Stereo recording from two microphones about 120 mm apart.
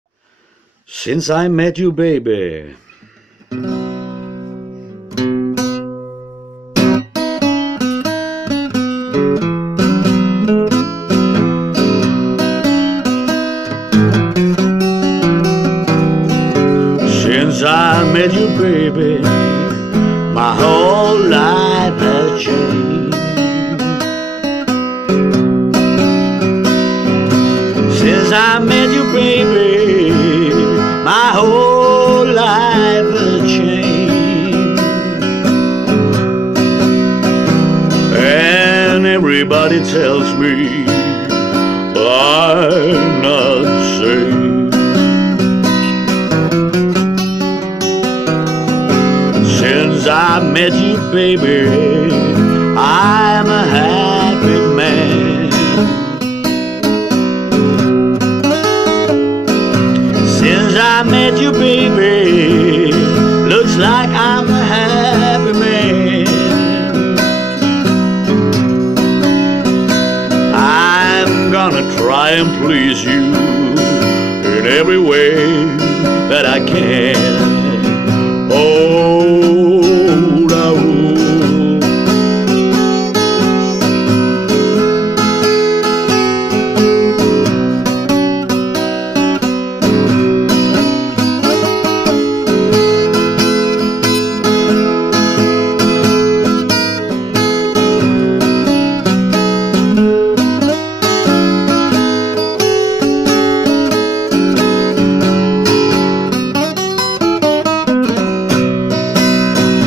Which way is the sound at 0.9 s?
5° left (ahead or behind).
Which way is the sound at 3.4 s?
30° right (ahead or behind).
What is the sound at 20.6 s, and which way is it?
Music, centre (ahead or behind).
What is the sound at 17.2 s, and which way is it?
Music, centre (ahead or behind).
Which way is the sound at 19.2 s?
30° right (ahead or behind).